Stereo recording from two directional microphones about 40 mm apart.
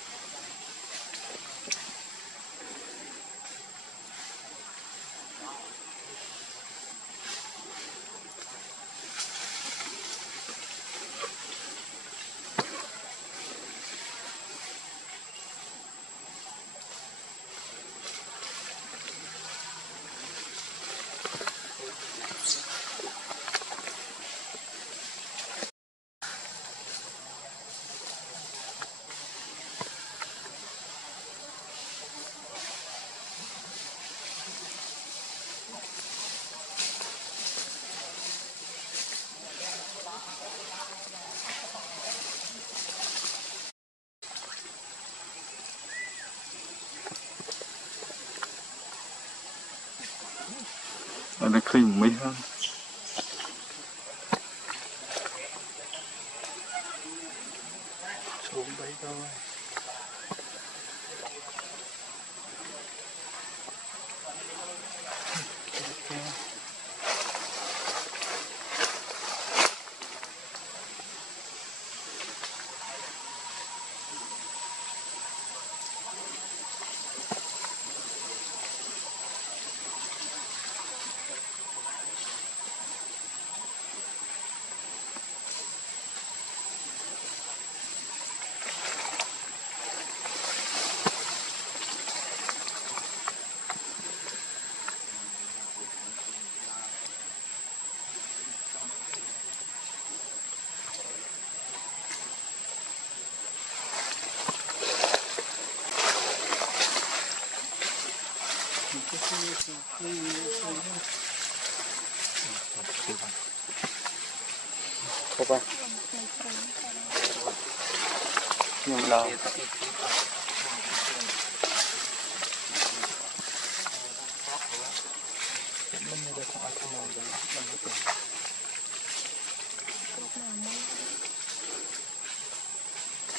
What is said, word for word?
Nó khơi mấy hơn. Xuống đấy thôi. Không phải nhiều lâu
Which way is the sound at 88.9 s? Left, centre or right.
Centre.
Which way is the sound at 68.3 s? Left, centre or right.
Centre.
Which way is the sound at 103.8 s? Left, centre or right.
Centre.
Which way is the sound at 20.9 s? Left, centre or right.
Right.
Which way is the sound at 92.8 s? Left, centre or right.
Centre.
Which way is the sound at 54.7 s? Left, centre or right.
Centre.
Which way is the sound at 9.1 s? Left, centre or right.
Centre.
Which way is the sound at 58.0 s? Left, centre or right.
Centre.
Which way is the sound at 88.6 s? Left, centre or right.
Centre.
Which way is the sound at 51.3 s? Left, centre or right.
Centre.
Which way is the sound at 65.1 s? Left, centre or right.
Centre.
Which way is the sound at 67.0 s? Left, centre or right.
Centre.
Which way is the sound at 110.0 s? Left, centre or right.
Centre.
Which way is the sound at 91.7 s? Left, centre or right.
Centre.